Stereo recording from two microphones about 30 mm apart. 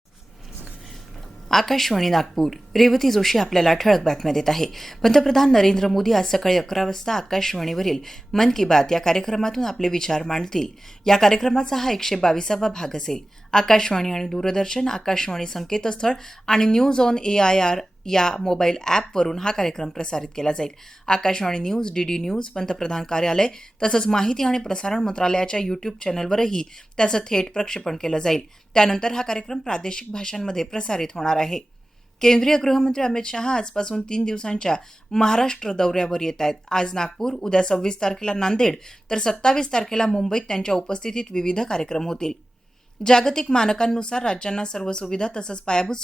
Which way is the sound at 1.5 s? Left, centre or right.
Centre.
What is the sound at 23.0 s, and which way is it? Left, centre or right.
A woman's voice, centre.